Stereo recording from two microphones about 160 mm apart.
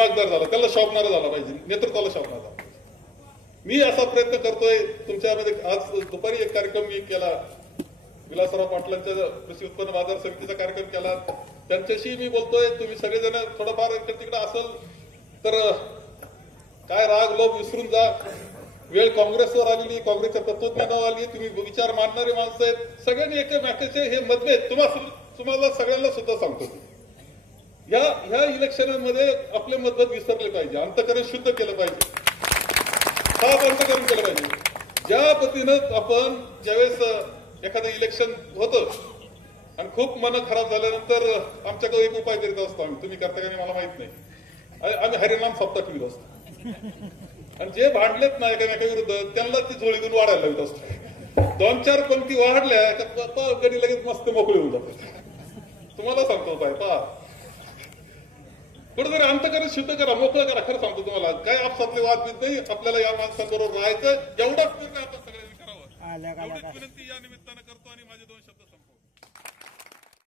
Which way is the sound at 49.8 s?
55° right (ahead or behind).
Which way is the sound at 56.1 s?
60° left (ahead or behind).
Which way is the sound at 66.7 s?
10° right (ahead or behind).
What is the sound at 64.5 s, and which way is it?
A man's voice, 55° right (ahead or behind).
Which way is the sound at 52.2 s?
55° left (ahead or behind).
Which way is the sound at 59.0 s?
55° right (ahead or behind).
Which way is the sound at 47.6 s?
60° left (ahead or behind).